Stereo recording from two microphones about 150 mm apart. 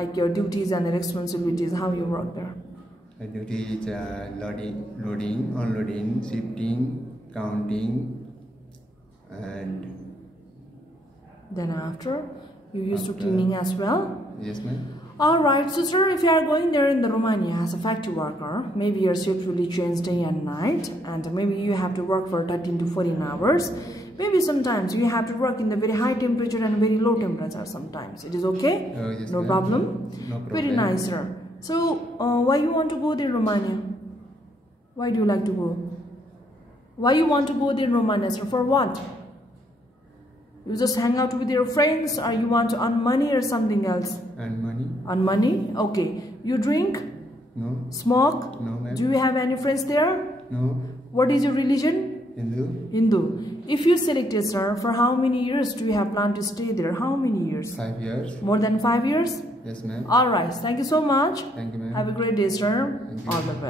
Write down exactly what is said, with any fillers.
Like your duties and responsibilities, how you work there? The duty is uh, loading, loading, unloading, shifting, counting, and then after you used after, to cleaning as well? Yes, ma'am. Alright, so sir, if you are going there in the Romania as a factory worker, maybe your shift will change day and night, and maybe you have to work for thirteen to fourteen hours. Maybe sometimes you have to work in the very high temperature and very low temperature sometimes. It is okay? Uh, yes, no problem? No problem. Very nice, sir. So, uh, why you want to go there in Romania? Why do you like to go? Why you want to go there in Romania, sir? For what? You just hang out with your friends, or you want to earn money or something else? Earn money. Earn money? Okay. You drink? No. Smoke? No, ma'am. Do you have any friends there? No. What is your religion? Hindu. Hindu. If you selected, sir, for how many years do you have planned to stay there? How many years? Five years. More than five years? Yes, ma'am. Alright. Thank you so much. Thank you, ma'am. Have a great day, sir. All the best.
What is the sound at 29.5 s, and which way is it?
Speech, 25° left (ahead or behind).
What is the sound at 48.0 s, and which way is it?
A woman's voice, 25° left (ahead or behind).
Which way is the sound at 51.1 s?
25° left (ahead or behind).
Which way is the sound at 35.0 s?
25° left (ahead or behind).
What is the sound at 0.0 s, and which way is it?
A woman's voice, 25° left (ahead or behind).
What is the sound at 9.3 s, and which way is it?
A man's voice, 5° left (ahead or behind).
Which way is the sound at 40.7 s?
25° left (ahead or behind).